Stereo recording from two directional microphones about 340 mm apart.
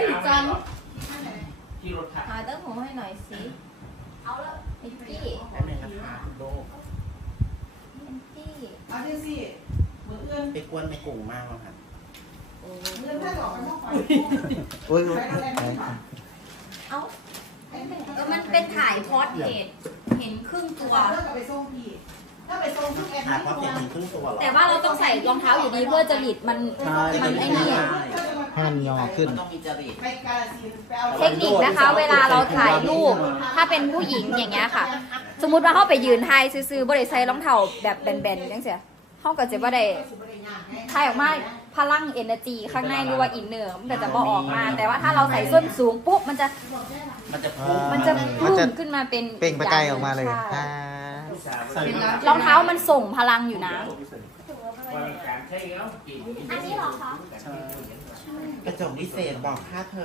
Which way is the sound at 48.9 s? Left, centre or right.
Centre.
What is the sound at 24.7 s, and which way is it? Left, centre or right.
Speech, centre.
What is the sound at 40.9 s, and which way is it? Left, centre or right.
A woman's voice, centre.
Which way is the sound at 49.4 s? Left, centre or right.
Centre.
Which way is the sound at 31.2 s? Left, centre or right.
Centre.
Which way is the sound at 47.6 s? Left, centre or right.
Centre.